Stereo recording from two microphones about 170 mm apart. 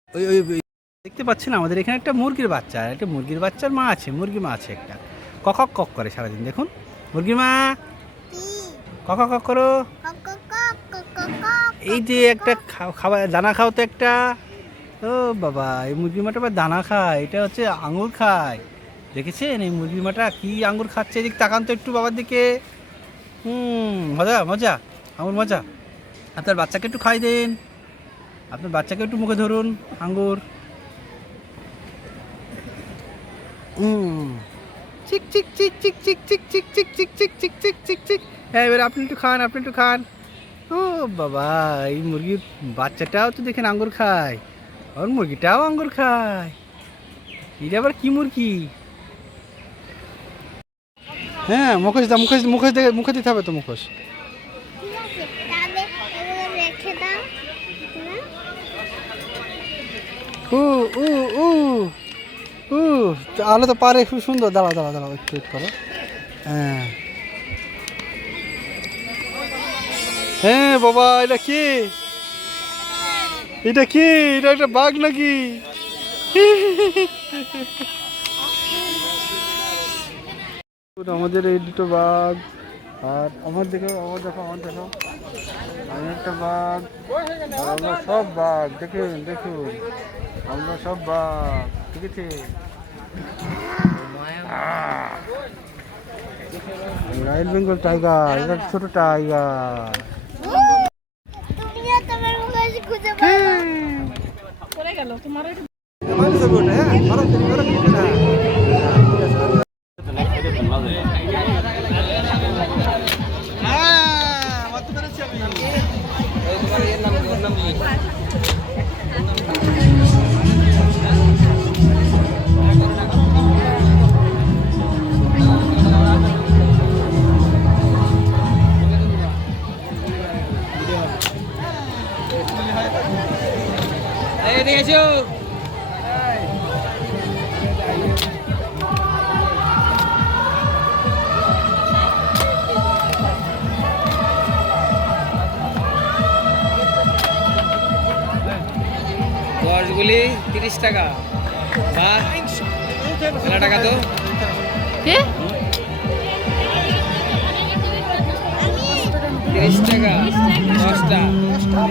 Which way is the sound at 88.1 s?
Centre (ahead or behind).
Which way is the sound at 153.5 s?
65° right (ahead or behind).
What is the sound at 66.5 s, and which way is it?
Speech, 5° right (ahead or behind).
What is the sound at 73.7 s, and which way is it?
Speech, 5° right (ahead or behind).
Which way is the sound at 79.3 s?
45° right (ahead or behind).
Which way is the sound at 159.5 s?
65° right (ahead or behind).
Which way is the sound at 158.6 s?
40° right (ahead or behind).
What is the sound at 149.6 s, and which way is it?
Music, 65° right (ahead or behind).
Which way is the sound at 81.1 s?
30° left (ahead or behind).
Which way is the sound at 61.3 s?
5° right (ahead or behind).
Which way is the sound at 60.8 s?
10° left (ahead or behind).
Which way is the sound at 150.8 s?
65° right (ahead or behind).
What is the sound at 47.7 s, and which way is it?
Speech, 10° left (ahead or behind).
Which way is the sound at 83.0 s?
60° left (ahead or behind).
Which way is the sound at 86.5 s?
10° left (ahead or behind).